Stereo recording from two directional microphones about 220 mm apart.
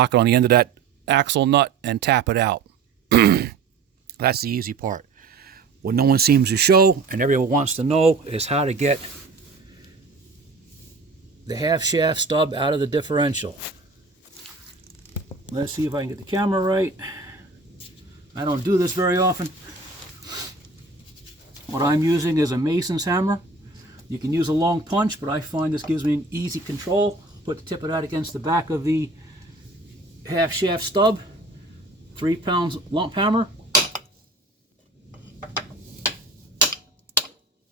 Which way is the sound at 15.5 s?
20° right (ahead or behind).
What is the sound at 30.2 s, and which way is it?
Speech, 15° right (ahead or behind).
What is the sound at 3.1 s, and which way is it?
Throat clearing, 45° right (ahead or behind).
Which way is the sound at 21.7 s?
15° right (ahead or behind).